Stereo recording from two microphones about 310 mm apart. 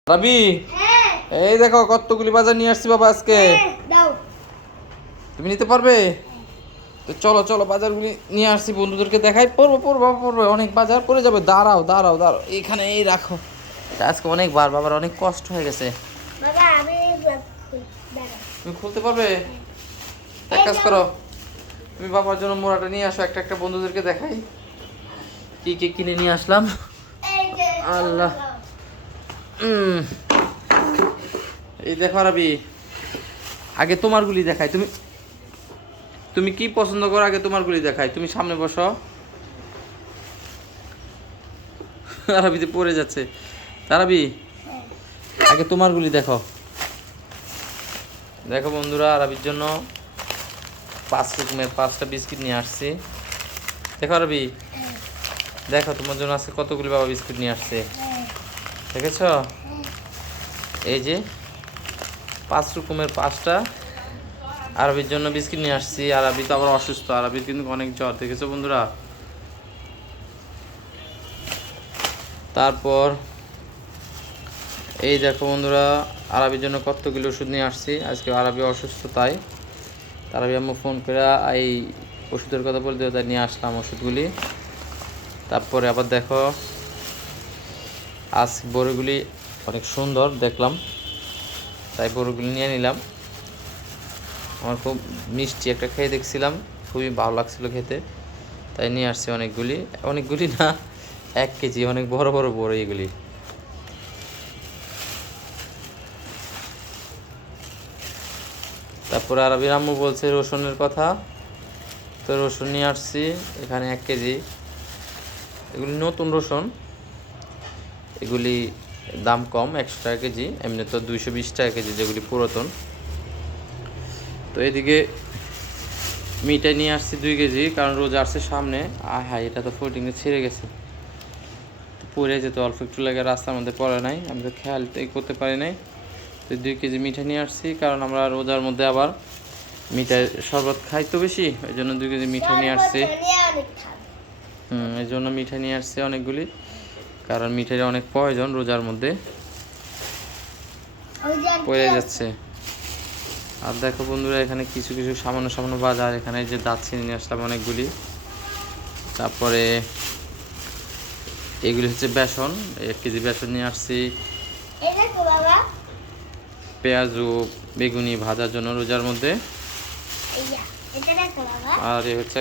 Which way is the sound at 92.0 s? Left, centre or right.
Centre.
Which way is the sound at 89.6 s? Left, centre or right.
Centre.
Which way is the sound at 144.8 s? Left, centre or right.
Centre.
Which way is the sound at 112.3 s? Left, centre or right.
Centre.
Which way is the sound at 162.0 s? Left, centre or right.
Centre.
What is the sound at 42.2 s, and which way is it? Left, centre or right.
A man's voice, centre.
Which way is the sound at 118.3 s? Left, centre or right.
Centre.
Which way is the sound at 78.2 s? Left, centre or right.
Left.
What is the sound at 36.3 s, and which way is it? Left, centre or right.
Speech, centre.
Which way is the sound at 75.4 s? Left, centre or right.
Centre.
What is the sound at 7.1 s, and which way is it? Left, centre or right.
Speech, centre.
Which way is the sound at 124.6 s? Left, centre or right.
Centre.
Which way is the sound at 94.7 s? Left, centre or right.
Centre.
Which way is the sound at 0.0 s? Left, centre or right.
Centre.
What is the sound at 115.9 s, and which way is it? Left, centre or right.
Speech, centre.